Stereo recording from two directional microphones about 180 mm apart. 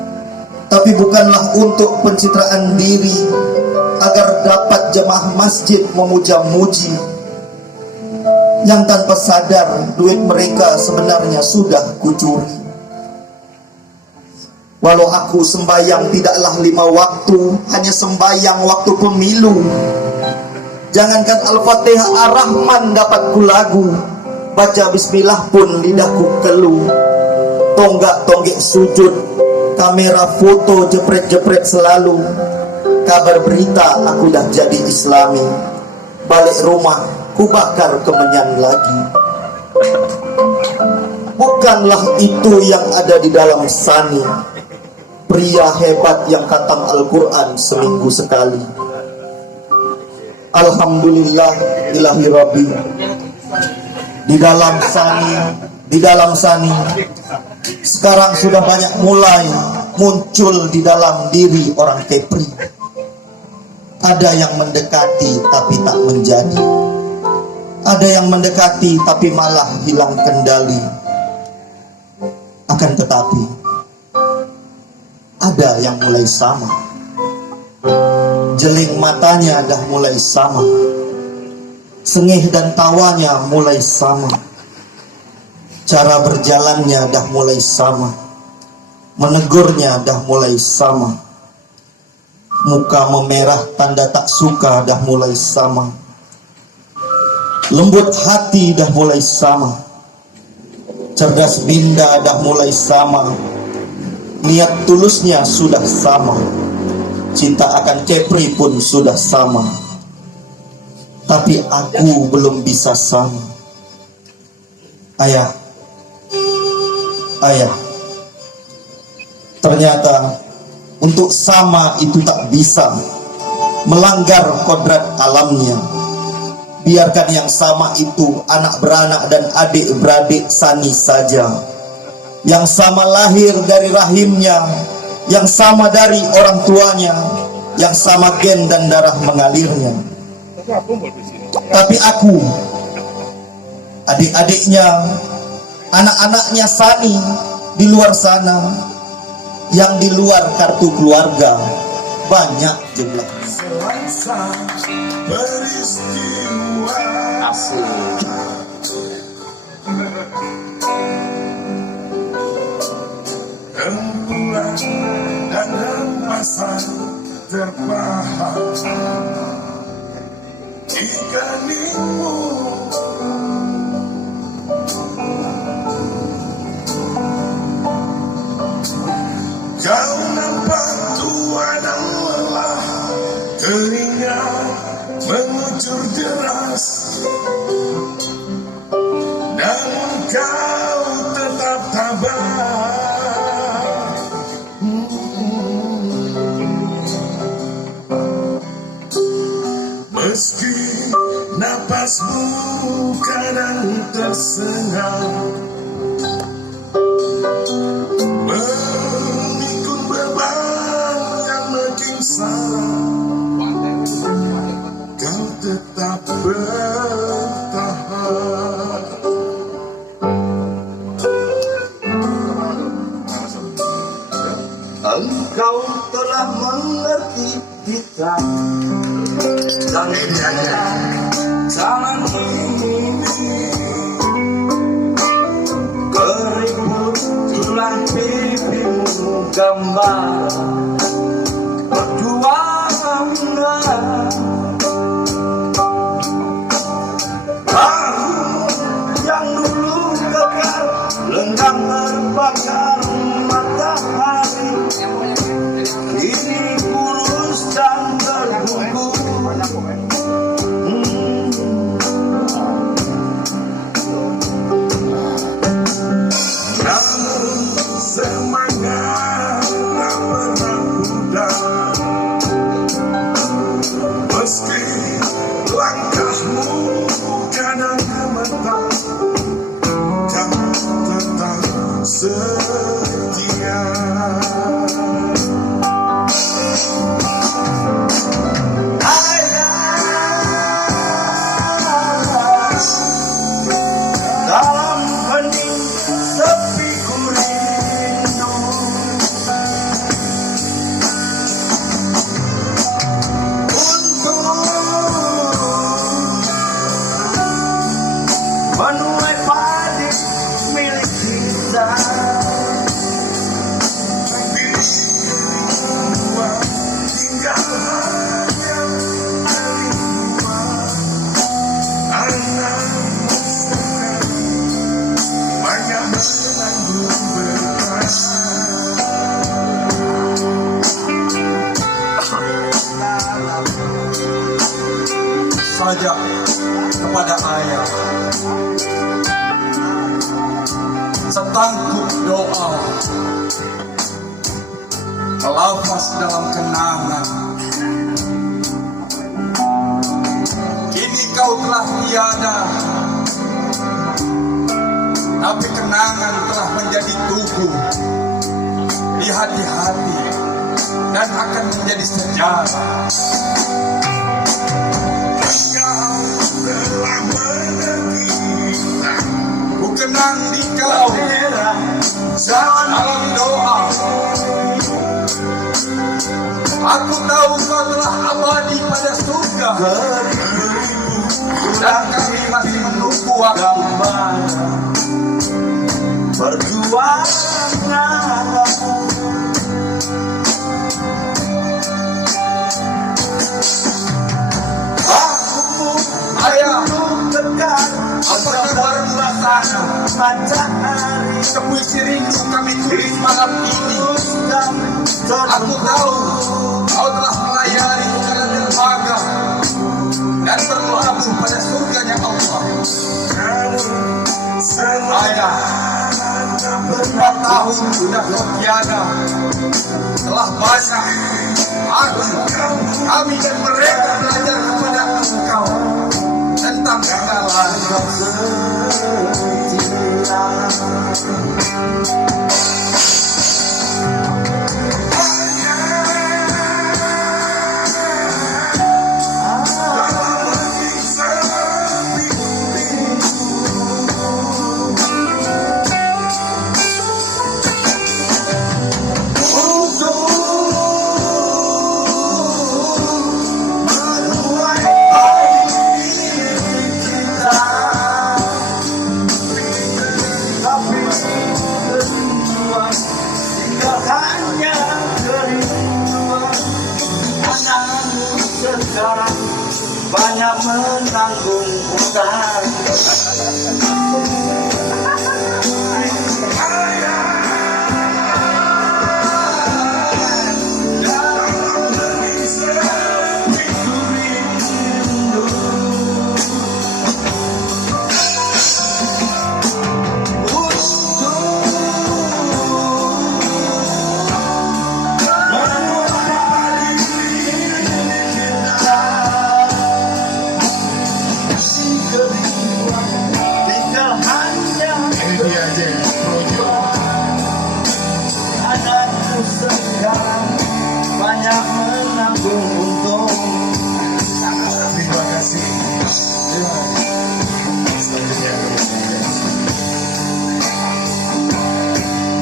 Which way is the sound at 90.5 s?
40° right (ahead or behind).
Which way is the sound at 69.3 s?
40° right (ahead or behind).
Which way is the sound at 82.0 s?
40° right (ahead or behind).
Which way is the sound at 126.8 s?
45° right (ahead or behind).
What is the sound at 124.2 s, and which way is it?
Speech, 45° right (ahead or behind).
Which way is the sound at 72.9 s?
40° right (ahead or behind).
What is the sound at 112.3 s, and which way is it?
Music, 35° right (ahead or behind).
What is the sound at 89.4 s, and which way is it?
Speech, 15° right (ahead or behind).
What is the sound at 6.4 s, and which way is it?
A man's voice, 15° right (ahead or behind).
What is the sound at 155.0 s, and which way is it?
Music, 15° right (ahead or behind).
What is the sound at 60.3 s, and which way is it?
Music, 40° right (ahead or behind).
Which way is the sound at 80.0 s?
40° right (ahead or behind).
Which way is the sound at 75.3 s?
40° right (ahead or behind).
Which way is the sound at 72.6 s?
40° right (ahead or behind).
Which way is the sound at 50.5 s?
45° right (ahead or behind).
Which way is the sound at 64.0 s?
40° right (ahead or behind).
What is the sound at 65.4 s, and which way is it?
Music, 40° right (ahead or behind).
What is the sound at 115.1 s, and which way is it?
A man's voice, 40° right (ahead or behind).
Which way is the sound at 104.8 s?
40° right (ahead or behind).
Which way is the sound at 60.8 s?
40° right (ahead or behind).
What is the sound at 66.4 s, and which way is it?
A man's voice, 20° right (ahead or behind).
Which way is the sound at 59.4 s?
20° right (ahead or behind).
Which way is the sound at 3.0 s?
15° right (ahead or behind).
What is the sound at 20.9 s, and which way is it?
Music, 55° right (ahead or behind).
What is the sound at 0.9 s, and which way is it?
Music, 50° right (ahead or behind).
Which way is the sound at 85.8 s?
40° right (ahead or behind).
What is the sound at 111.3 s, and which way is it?
Music, 35° right (ahead or behind).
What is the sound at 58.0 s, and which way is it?
A man's voice, 45° right (ahead or behind).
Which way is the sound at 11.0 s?
55° right (ahead or behind).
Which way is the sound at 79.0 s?
40° right (ahead or behind).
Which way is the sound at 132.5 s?
45° right (ahead or behind).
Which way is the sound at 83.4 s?
15° right (ahead or behind).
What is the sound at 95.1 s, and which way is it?
Music, 40° right (ahead or behind).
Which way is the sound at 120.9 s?
45° right (ahead or behind).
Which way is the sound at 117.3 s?
45° right (ahead or behind).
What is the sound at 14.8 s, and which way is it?
Music, 50° right (ahead or behind).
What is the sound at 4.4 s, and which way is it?
Music, 50° right (ahead or behind).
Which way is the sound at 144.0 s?
50° right (ahead or behind).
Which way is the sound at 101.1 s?
40° right (ahead or behind).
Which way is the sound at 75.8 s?
40° right (ahead or behind).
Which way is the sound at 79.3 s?
20° right (ahead or behind).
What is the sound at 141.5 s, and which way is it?
Speech, 45° right (ahead or behind).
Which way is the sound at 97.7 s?
40° right (ahead or behind).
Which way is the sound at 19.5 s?
15° right (ahead or behind).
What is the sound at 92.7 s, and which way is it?
Speech, 40° right (ahead or behind).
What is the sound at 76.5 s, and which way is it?
Speech, 15° right (ahead or behind).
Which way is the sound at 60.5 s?
20° right (ahead or behind).